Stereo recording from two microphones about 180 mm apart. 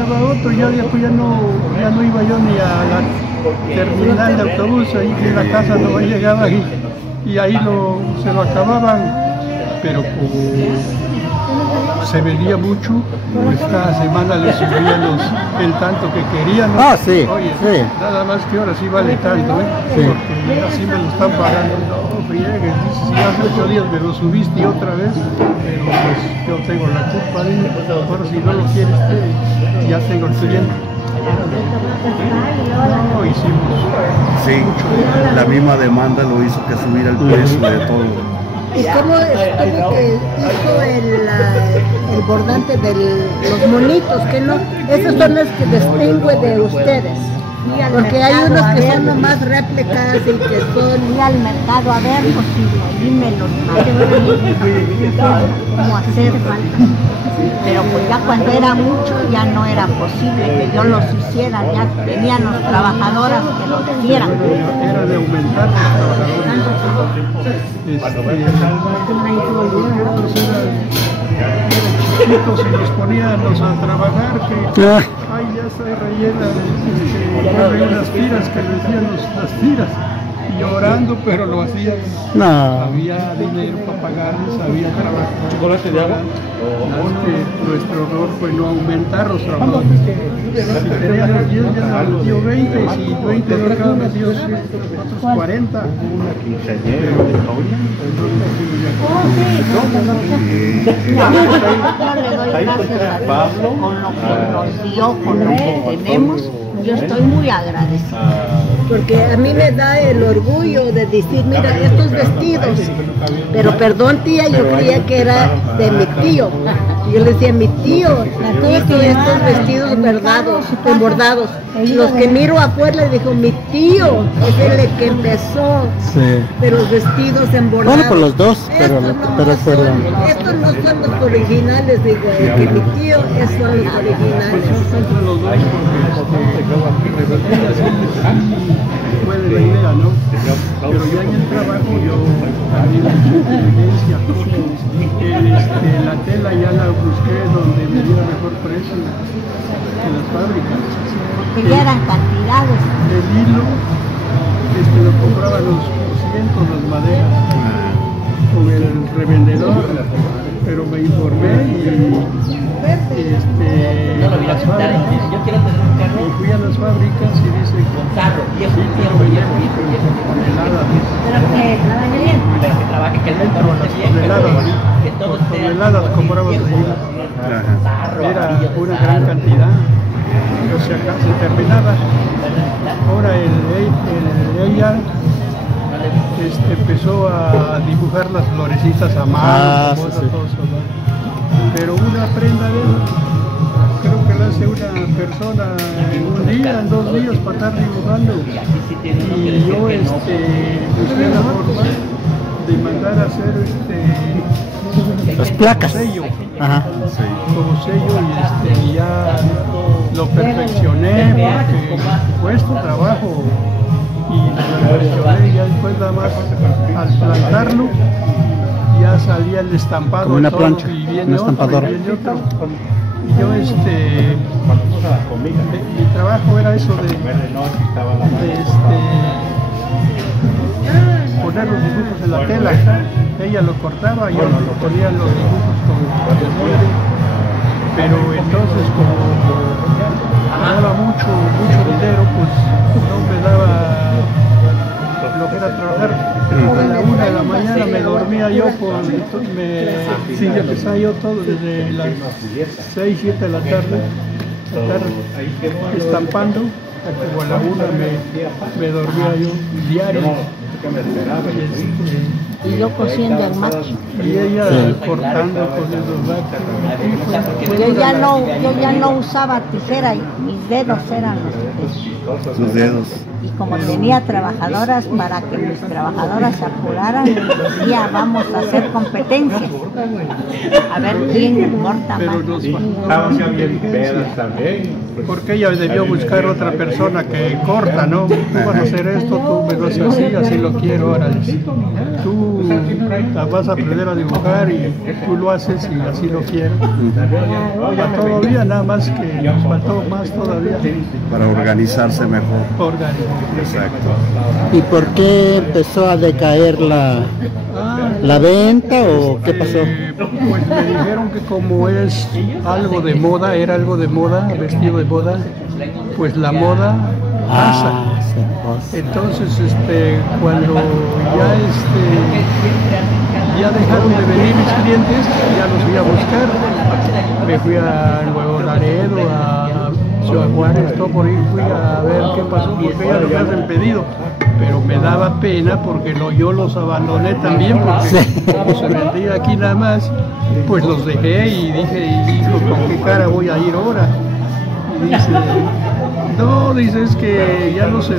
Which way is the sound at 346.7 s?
Centre (ahead or behind).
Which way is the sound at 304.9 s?
30° left (ahead or behind).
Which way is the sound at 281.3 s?
5° left (ahead or behind).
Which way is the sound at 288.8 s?
Centre (ahead or behind).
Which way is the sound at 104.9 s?
Centre (ahead or behind).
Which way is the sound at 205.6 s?
15° left (ahead or behind).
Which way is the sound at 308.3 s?
30° left (ahead or behind).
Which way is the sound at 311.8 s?
Centre (ahead or behind).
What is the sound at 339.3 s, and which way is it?
Speech, centre (ahead or behind).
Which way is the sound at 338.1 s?
25° left (ahead or behind).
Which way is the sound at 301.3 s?
75° right (ahead or behind).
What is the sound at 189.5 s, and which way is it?
Mantra, 25° left (ahead or behind).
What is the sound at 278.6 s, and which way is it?
A woman's voice, 10° left (ahead or behind).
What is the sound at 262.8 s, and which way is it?
Speech, 25° left (ahead or behind).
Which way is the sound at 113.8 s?
Centre (ahead or behind).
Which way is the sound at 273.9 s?
15° left (ahead or behind).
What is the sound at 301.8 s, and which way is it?
Speech, 75° right (ahead or behind).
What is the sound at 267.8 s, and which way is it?
Speech, 25° left (ahead or behind).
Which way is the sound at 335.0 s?
5° right (ahead or behind).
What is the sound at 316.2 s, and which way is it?
Speech, centre (ahead or behind).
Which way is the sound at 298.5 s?
Centre (ahead or behind).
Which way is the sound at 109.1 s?
90° right.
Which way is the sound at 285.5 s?
Centre (ahead or behind).